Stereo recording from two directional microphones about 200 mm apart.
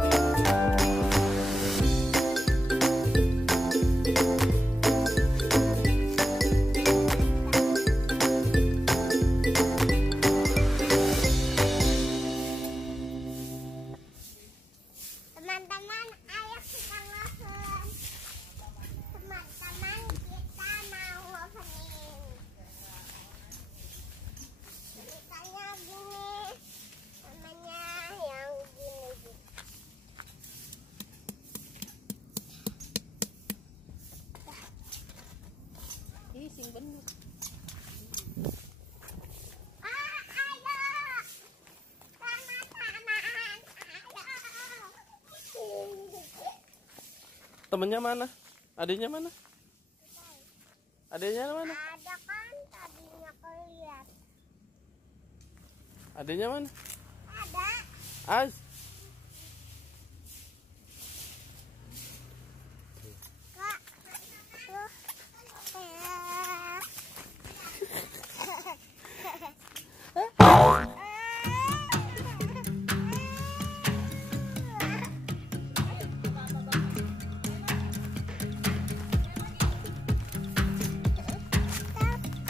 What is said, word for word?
Teman-teman, ayo kita ngoven. Teman-teman, kita mau ngovenin. Ceritanya gini, namanya yang gini. Ih, sing bener. Temennya mana? Adiknya mana? Adiknya mana? Ada kan tadinya kelihatan. Adiknya mana? Ada. Az. Kak.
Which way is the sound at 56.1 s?
10° left (ahead or behind).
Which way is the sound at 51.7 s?
5° right (ahead or behind).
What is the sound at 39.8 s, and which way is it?
Children playing, 5° right (ahead or behind).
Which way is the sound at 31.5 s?
5° right (ahead or behind).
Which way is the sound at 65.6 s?
Centre (ahead or behind).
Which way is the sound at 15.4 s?
5° left (ahead or behind).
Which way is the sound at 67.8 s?
30° left (ahead or behind).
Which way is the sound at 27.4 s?
10° right (ahead or behind).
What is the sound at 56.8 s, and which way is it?
Single-lens reflex camera, 15° right (ahead or behind).